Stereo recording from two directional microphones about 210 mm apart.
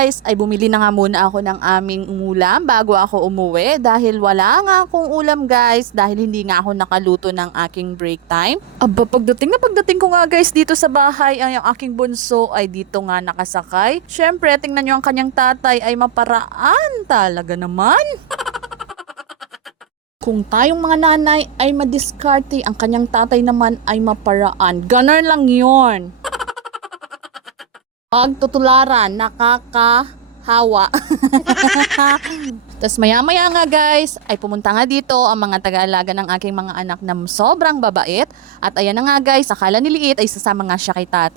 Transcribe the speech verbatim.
Guys, ay bumili na nga muna ako ng aming ulam bago ako umuwi dahil wala nga akong ulam guys dahil hindi nga ako nakaluto ng aking break time. Aba, pagdating na pagdating ko nga guys dito sa bahay, ang aking bunso ay dito nga nakasakay. Syempre, tingnan nyo ang kanyang tatay ay maparaan talaga naman. Kung tayong mga nanay ay madiskarte, ang kanyang tatay naman ay maparaan. Ganon lang yun. Pagtutularan, nakakahawa. Tapos maya-maya nga guys, ay pumunta nga dito ang mga taga-alaga ng aking mga anak na sobrang babait. At ayan na nga guys, akala niliit ay sasama nga siya kay tata.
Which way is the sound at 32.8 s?
35° right (ahead or behind).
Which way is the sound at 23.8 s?
35° right (ahead or behind).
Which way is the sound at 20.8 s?
30° right (ahead or behind).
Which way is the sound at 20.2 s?
40° right (ahead or behind).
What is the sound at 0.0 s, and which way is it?
Speech, 40° right (ahead or behind).